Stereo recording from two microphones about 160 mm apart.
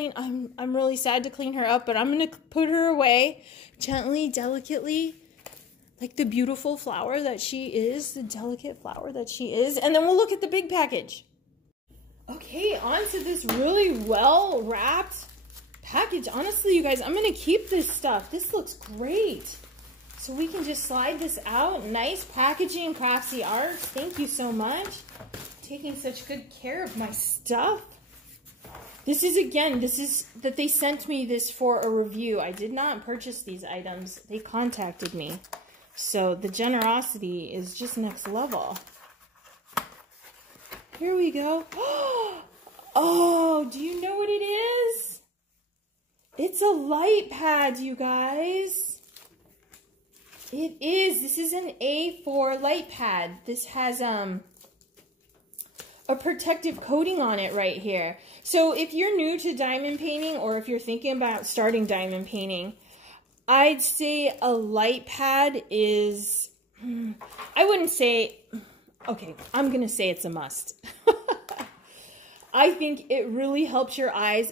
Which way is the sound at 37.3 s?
55° right (ahead or behind).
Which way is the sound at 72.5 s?
50° right (ahead or behind).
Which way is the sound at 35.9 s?
50° right (ahead or behind).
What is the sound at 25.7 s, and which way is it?
A woman's voice, 65° right (ahead or behind).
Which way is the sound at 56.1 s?
45° right (ahead or behind).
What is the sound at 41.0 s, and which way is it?
Speech, 50° right (ahead or behind).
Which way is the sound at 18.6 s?
55° right (ahead or behind).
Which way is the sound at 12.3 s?
60° right (ahead or behind).